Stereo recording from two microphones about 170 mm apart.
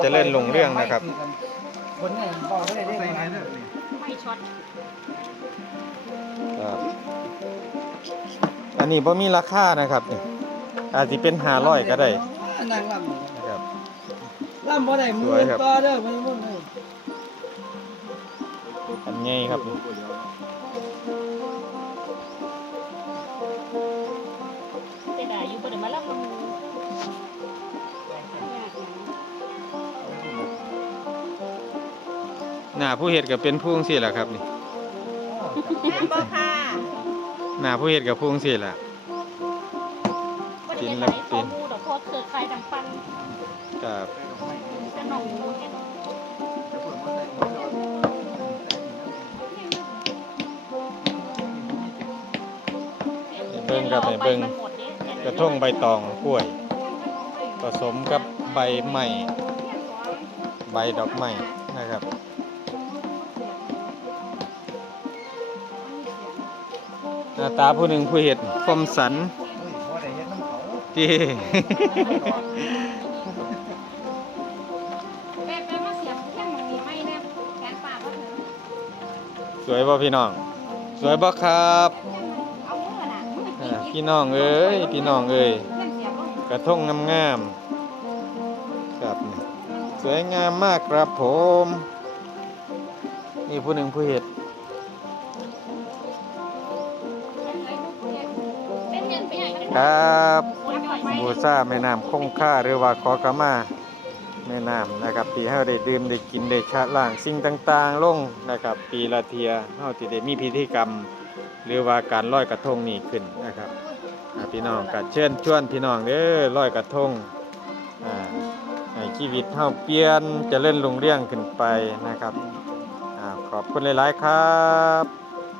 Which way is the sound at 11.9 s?
40° right (ahead or behind).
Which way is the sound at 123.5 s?
10° right (ahead or behind).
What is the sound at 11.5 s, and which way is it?
Speech, 15° right (ahead or behind).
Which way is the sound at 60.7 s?
10° right (ahead or behind).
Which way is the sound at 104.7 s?
20° right (ahead or behind).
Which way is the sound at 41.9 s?
15° right (ahead or behind).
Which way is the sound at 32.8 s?
Centre (ahead or behind).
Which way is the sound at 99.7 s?
15° right (ahead or behind).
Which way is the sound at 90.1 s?
20° right (ahead or behind).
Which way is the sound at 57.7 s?
10° right (ahead or behind).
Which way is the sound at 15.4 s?
45° right (ahead or behind).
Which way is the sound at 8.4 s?
20° right (ahead or behind).